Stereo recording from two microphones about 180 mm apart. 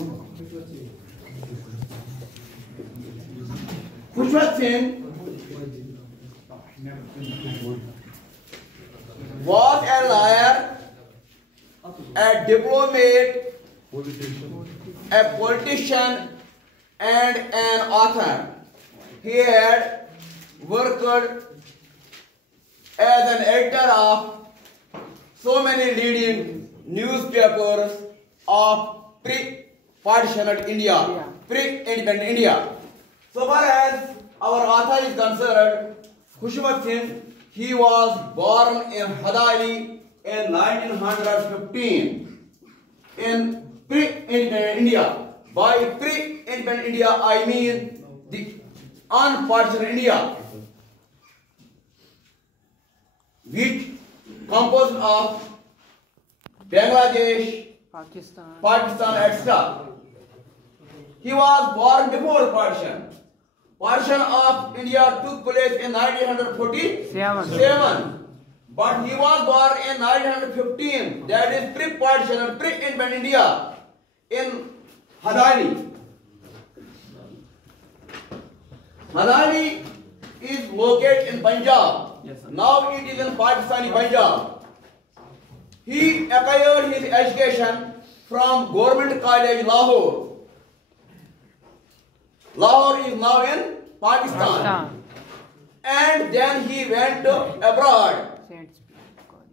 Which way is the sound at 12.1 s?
25° right (ahead or behind).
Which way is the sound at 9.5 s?
20° right (ahead or behind).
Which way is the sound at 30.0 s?
25° right (ahead or behind).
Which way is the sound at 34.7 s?
20° right (ahead or behind).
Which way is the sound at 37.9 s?
20° right (ahead or behind).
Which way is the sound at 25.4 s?
20° right (ahead or behind).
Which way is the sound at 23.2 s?
20° right (ahead or behind).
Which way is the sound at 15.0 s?
25° right (ahead or behind).